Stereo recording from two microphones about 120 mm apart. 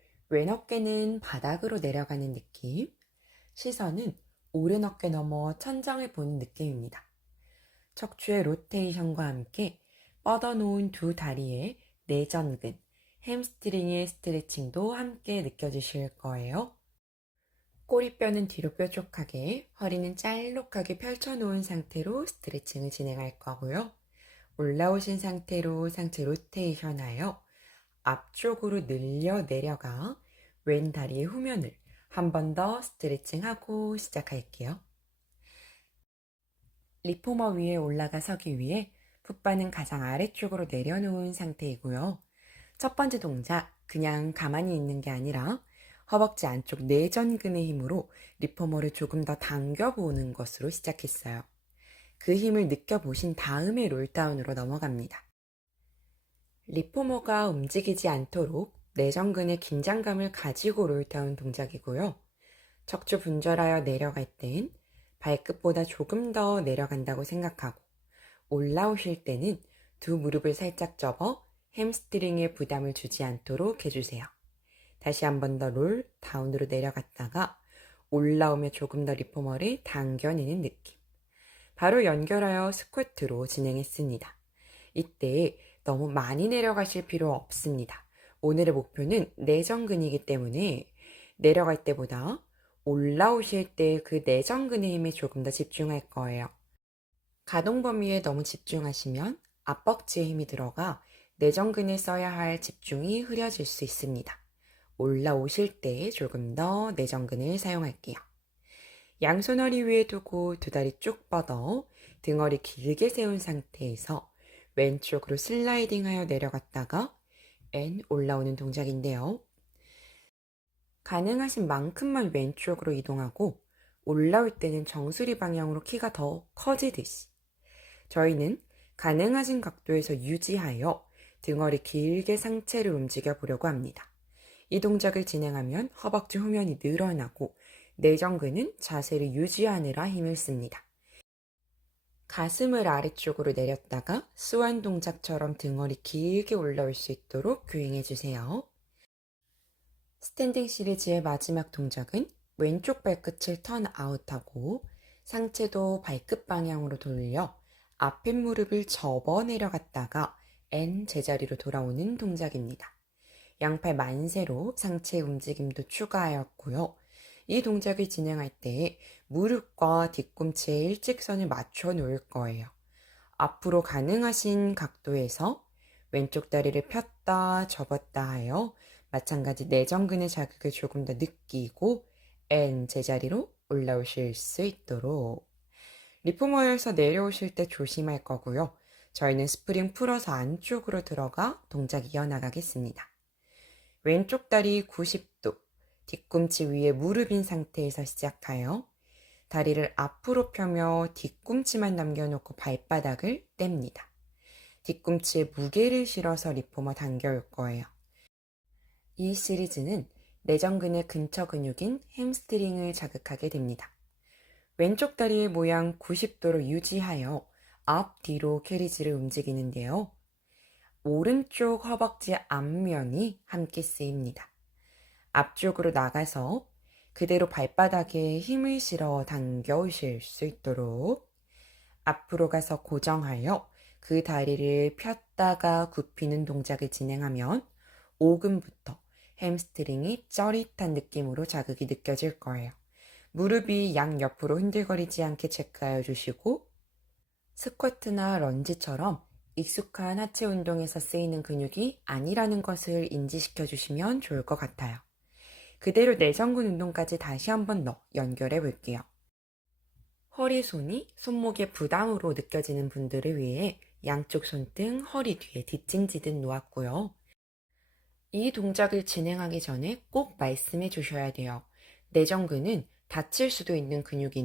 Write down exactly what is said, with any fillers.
왼 어깨는 바닥으로 내려가는 느낌, 시선은 오른 어깨 넘어 천장을 보는 느낌입니다. 척추의 로테이션과 함께 뻗어놓은 두 다리의 내전근, 햄스트링의 스트레칭도 함께 느껴지실 거예요. 꼬리뼈는 뒤로 뾰족하게, 허리는 짤록하게 펼쳐놓은 상태로 스트레칭을 진행할 거고요. 올라오신 상태로 상체 로테이션하여 앞쪽으로 늘려 내려가 왼 다리의 후면을 한 번 더 스트레칭하고 시작할게요. 리포머 위에 올라가 서기 위해 풋바는 가장 아래쪽으로 내려놓은 상태이고요. 첫 번째 동작, 그냥 가만히 있는 게 아니라 허벅지 안쪽 내전근의 힘으로 리포머를 조금 더 당겨보는 것으로 시작했어요. 그 힘을 느껴보신 다음에 롤다운으로 넘어갑니다. 리포머가 움직이지 않도록 내전근의 긴장감을 가지고 롤다운 동작이고요. 척추 분절하여 내려갈 땐 발끝보다 조금 더 내려간다고 생각하고, 올라오실 때는 두 무릎을 살짝 접어 햄스트링에 부담을 주지 않도록 해주세요. 다시 한 번 더 롤 다운으로 내려갔다가 올라오며 조금 더 리포머를 당겨내는 느낌. 바로 연결하여 스쿼트로 진행했습니다. 이때 너무 많이 내려가실 필요 없습니다. 오늘의 목표는 내전근이기 때문에 내려갈 때보다 올라오실 때 그 내전근의 힘에 조금 더 집중할 거예요. 가동 범위에 너무 집중하시면 앞벅지에 힘이 들어가 내전근에 써야 할 집중이 흐려질 수 있습니다. 올라오실 때 조금 더 내전근을 사용할게요. 양손 허리 위에 두고 두 다리 쭉 뻗어 등허리 길게 세운 상태에서 왼쪽으로 슬라이딩하여 내려갔다가 앤 올라오는 동작인데요. 가능하신 만큼만 왼쪽으로 이동하고 올라올 때는 정수리 방향으로 키가 더 커지듯이 저희는 가능하신 각도에서 유지하여 등허리 길게 상체를 움직여 보려고 합니다. 이 동작을 진행하면 허벅지 후면이 늘어나고 내전근은 자세를 유지하느라 힘을 씁니다. 가슴을 아래쪽으로 내렸다가 스완 동작처럼 등허리 길게 올라올 수 있도록 교행해주세요. 스탠딩 시리즈의 마지막 동작은 왼쪽 발끝을 턴아웃하고 상체도 발끝 방향으로 돌려 앞에 무릎을 접어 내려갔다가 앤 제자리로 돌아오는 동작입니다. 양팔 만세로 상체 움직임도 추가하였고요. 이 동작을 진행할 때 무릎과 뒤꿈치의 일직선을 맞춰 놓을 거예요. 앞으로 가능하신 각도에서 왼쪽 다리를 폈다 접었다 하여 마찬가지 내전근의 자극을 조금 더 느끼고 앤 제자리로 올라오실 수 있도록. 리포머에서 내려오실 때 조심할 거고요. 저희는 스프링 풀어서 안쪽으로 들어가 동작 이어나가겠습니다. 왼쪽 다리 구십 도, 뒤꿈치 위에 무릎인 상태에서 시작하여 다리를 앞으로 펴며 뒤꿈치만 남겨놓고 발바닥을 뗍니다. 뒤꿈치에 무게를 실어서 리포머 당겨올 거예요. 이 시리즈는 내전근의 근처 근육인 햄스트링을 자극하게 됩니다. 왼쪽 다리의 모양 구십 도로 유지하여 앞뒤로 캐리지를 움직이는데요. 오른쪽 허벅지 앞면이 함께 쓰입니다. 앞쪽으로 나가서 그대로 발바닥에 힘을 실어 당겨 오실 수 있도록 앞으로 가서 고정하여 그 다리를 폈다가 굽히는 동작을 진행하면 오금부터 햄스트링이 쩌릿한 느낌으로 자극이 느껴질 거예요. 무릎이 양옆으로 흔들거리지 않게 체크하여 주시고 스쿼트나 런지처럼 익숙한 하체 운동에서 쓰이는 근육이 아니라는 것을 인지시켜 주시면 좋을 것 같아요. 그대로 내전근 운동까지 다시 한번 더 연결해 볼게요. 허리손이 손목에 부담으로 느껴지는 분들을 위해 양쪽 손등 허리 뒤에 뒷짐지듯 놓았고요. 이 동작을 진행하기 전에 꼭 말씀해 주셔야 돼요. 내전근은 다칠 수도 있는 근육인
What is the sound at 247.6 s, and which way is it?
Speech, 20° right (ahead or behind).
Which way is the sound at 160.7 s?
30° right (ahead or behind).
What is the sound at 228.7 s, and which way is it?
Speech, 25° right (ahead or behind).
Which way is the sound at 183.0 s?
25° right (ahead or behind).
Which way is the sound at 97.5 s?
30° right (ahead or behind).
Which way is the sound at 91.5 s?
20° right (ahead or behind).